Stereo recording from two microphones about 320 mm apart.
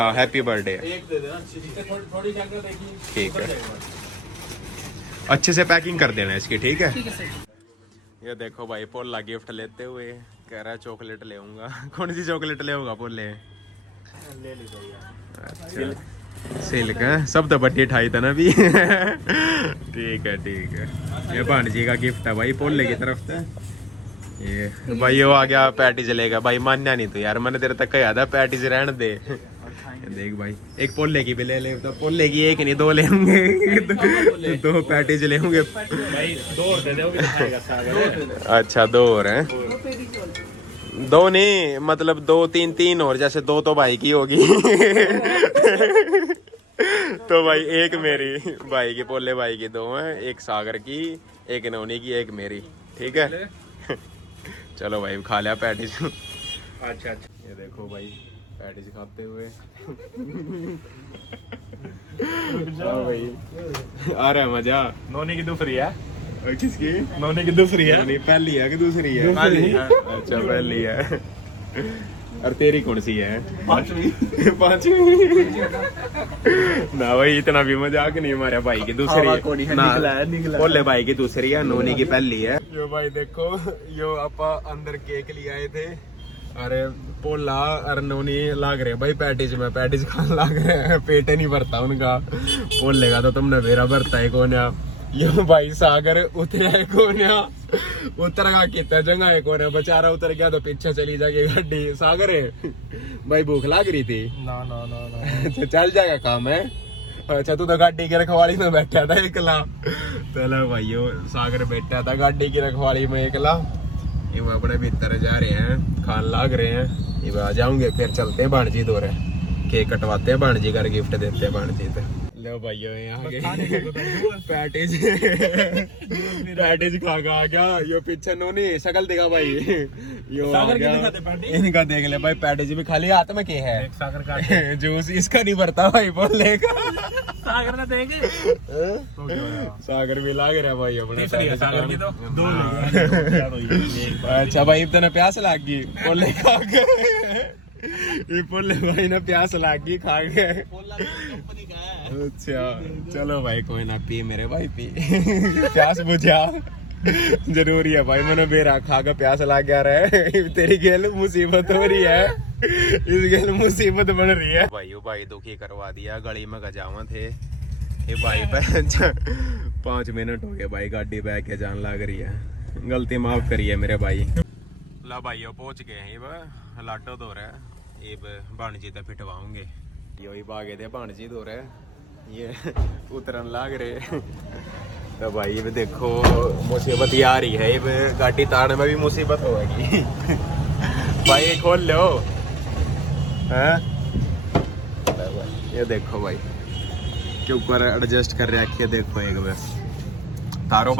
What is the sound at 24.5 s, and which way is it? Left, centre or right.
Speech, centre.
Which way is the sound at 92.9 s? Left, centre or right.
Right.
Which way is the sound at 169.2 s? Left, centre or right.
Centre.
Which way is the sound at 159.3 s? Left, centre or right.
Left.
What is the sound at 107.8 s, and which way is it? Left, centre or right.
Speech, centre.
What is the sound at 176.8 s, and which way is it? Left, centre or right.
Speech, centre.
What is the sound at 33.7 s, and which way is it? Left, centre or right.
Speech, centre.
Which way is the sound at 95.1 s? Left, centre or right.
Left.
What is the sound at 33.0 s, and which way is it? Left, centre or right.
A man's voice, right.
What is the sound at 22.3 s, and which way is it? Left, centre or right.
Speech, centre.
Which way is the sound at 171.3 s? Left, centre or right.
Centre.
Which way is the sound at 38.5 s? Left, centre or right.
Centre.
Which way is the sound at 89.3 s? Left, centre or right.
Centre.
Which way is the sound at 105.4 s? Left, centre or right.
Left.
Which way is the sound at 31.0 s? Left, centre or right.
Right.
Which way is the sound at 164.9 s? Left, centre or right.
Centre.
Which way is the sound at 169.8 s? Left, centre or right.
Centre.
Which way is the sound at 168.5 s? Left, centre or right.
Centre.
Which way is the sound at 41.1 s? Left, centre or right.
Centre.